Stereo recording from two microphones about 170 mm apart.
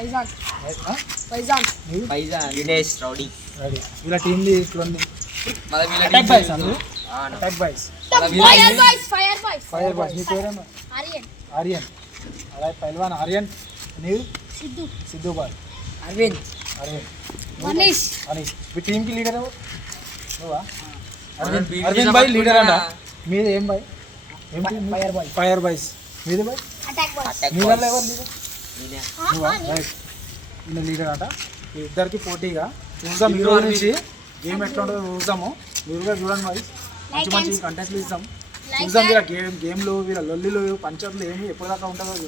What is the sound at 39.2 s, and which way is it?
A man's voice, centre (ahead or behind).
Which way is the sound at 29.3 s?
5° right (ahead or behind).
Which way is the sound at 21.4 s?
5° right (ahead or behind).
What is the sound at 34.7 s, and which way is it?
Speech, 15° right (ahead or behind).